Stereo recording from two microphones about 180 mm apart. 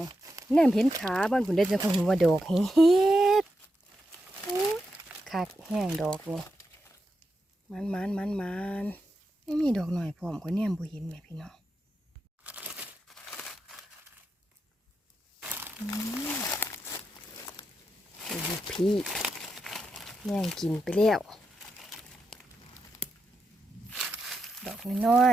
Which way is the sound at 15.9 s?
15° left (ahead or behind).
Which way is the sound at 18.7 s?
5° left (ahead or behind).